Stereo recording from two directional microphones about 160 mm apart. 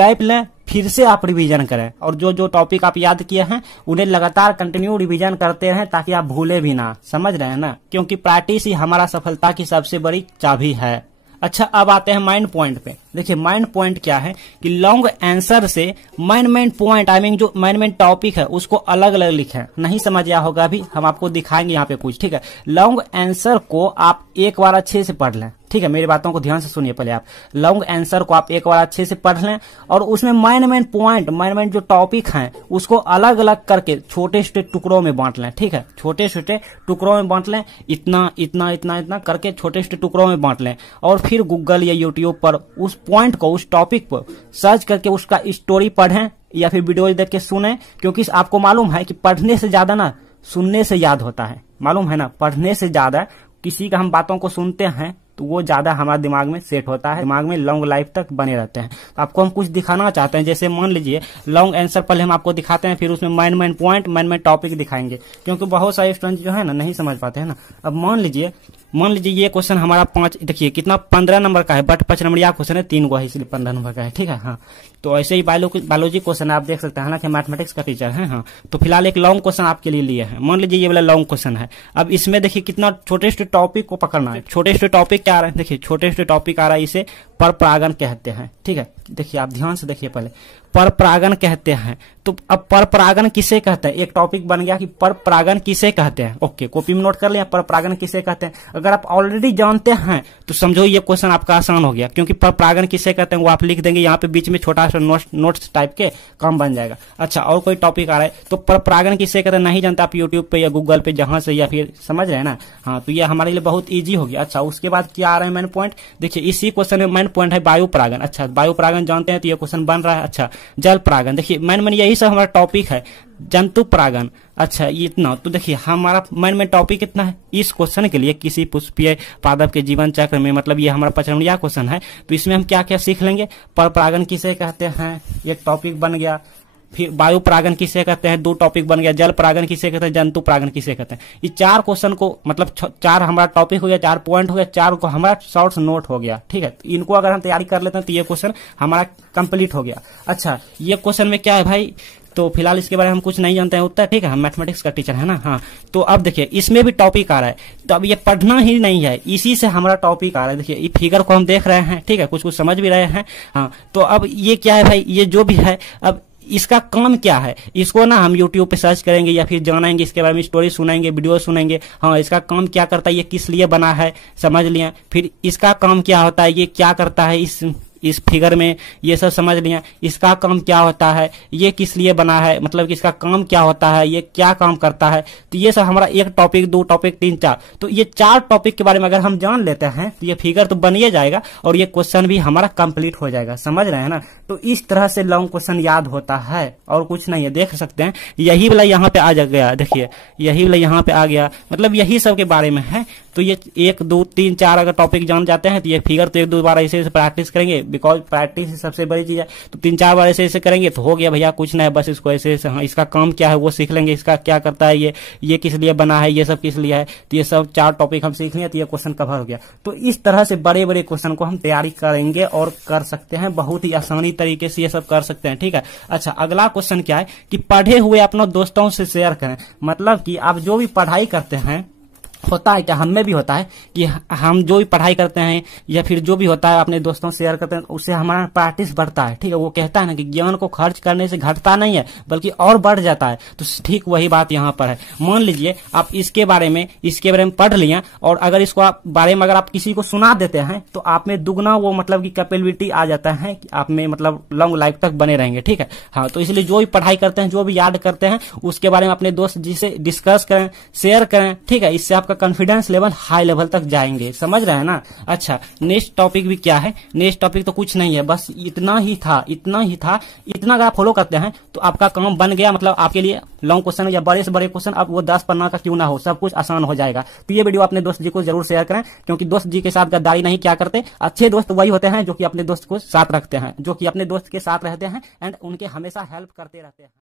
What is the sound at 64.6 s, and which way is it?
Speech, 20° right (ahead or behind).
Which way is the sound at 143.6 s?
30° right (ahead or behind).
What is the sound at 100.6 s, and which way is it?
Speech, 45° right (ahead or behind).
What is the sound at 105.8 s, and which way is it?
Speech, 25° right (ahead or behind).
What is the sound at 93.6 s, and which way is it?
Speech, 30° right (ahead or behind).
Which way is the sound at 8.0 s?
35° right (ahead or behind).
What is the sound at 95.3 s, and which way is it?
Speech, 35° right (ahead or behind).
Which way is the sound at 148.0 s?
40° right (ahead or behind).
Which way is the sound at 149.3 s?
20° right (ahead or behind).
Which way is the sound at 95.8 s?
40° right (ahead or behind).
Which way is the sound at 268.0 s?
25° right (ahead or behind).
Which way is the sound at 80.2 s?
45° right (ahead or behind).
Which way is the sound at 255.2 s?
35° right (ahead or behind).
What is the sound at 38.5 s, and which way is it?
Speech, 20° right (ahead or behind).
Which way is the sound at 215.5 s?
40° right (ahead or behind).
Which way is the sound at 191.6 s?
40° right (ahead or behind).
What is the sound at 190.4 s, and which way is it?
Speech, 35° right (ahead or behind).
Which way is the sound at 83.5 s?
20° right (ahead or behind).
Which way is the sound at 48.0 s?
20° right (ahead or behind).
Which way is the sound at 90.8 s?
45° right (ahead or behind).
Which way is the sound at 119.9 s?
40° right (ahead or behind).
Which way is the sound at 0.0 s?
25° right (ahead or behind).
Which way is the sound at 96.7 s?
20° right (ahead or behind).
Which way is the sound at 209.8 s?
45° right (ahead or behind).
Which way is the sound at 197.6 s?
45° right (ahead or behind).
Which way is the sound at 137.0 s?
45° right (ahead or behind).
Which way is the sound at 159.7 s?
25° right (ahead or behind).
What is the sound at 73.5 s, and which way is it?
Speech, 25° right (ahead or behind).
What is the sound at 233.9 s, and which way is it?
Speech, 35° right (ahead or behind).